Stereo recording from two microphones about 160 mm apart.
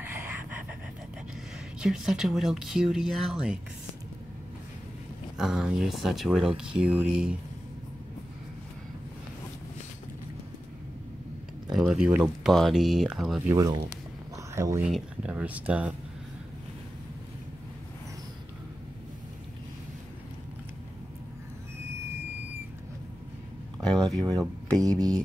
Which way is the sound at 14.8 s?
Centre (ahead or behind).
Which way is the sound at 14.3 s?
20° right (ahead or behind).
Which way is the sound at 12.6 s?
Centre (ahead or behind).